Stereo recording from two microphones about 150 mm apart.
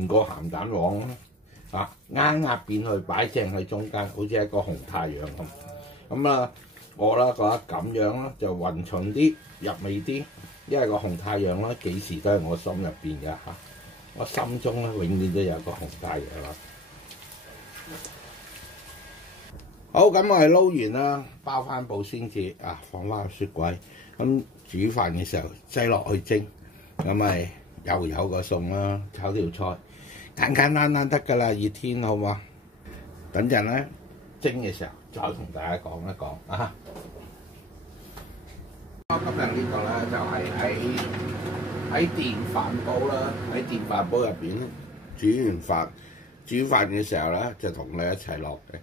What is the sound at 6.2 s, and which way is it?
Speech, 40° left (ahead or behind).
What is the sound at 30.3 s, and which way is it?
A man's voice, 70° left (ahead or behind).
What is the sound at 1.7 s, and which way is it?
Speech, 45° left (ahead or behind).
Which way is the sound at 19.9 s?
60° left (ahead or behind).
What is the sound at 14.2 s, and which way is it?
Speech, 40° left (ahead or behind).